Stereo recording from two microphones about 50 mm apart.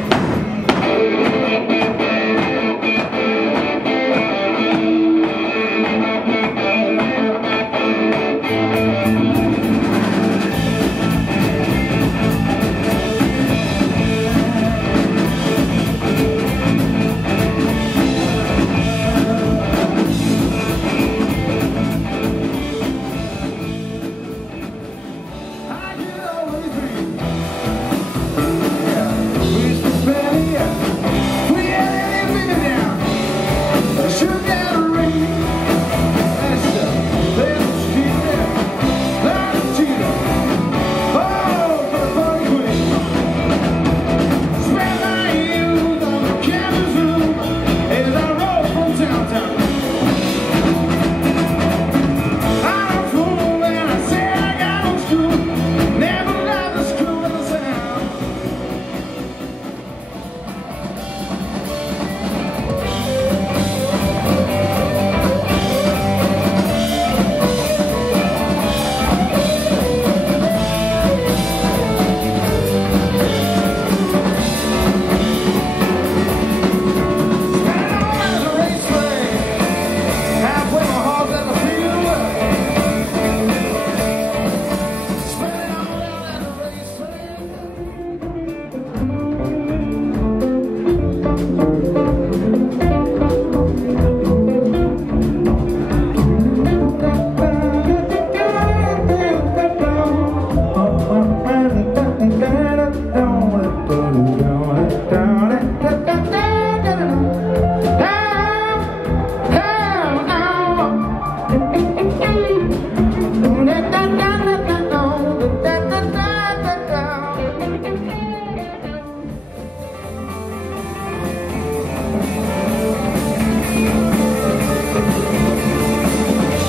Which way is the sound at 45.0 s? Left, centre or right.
Centre.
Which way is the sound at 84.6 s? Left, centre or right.
Centre.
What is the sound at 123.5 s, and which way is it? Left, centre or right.
Music, right.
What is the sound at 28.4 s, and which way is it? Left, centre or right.
Music, centre.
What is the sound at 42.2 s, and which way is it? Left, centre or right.
Music, centre.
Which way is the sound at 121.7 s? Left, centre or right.
Right.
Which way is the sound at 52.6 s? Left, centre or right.
Centre.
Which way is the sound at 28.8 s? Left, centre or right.
Centre.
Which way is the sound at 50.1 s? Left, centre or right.
Centre.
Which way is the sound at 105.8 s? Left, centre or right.
Right.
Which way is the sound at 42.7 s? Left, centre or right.
Centre.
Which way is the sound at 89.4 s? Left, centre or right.
Right.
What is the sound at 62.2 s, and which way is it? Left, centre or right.
Music, right.